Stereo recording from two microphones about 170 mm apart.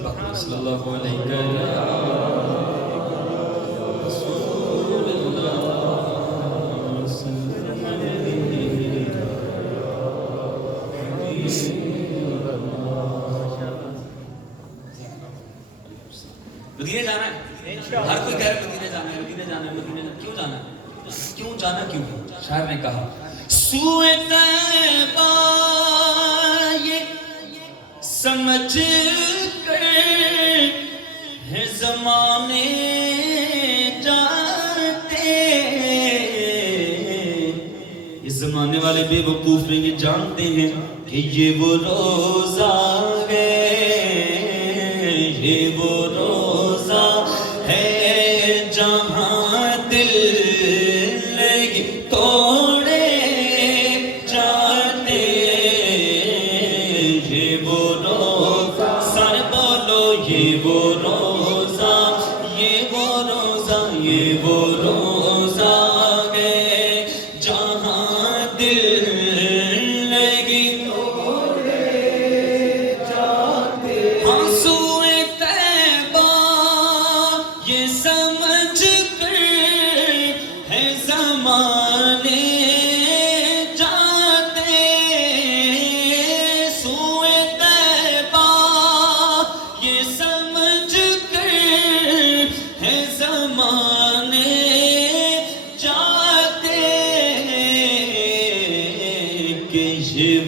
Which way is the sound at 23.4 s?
50° left (ahead or behind).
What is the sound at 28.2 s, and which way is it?
A capella, 50° left (ahead or behind).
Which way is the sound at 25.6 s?
50° left (ahead or behind).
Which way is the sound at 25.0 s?
50° left (ahead or behind).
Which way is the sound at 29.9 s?
50° left (ahead or behind).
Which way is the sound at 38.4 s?
55° left (ahead or behind).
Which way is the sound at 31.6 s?
50° left (ahead or behind).